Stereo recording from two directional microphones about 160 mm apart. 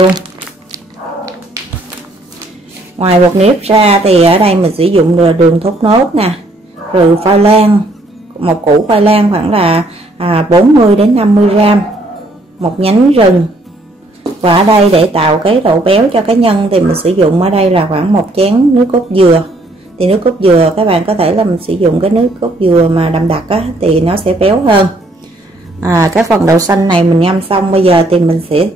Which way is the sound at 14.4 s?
35° right (ahead or behind).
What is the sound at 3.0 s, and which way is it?
A woman's voice, 40° right (ahead or behind).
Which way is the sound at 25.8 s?
20° right (ahead or behind).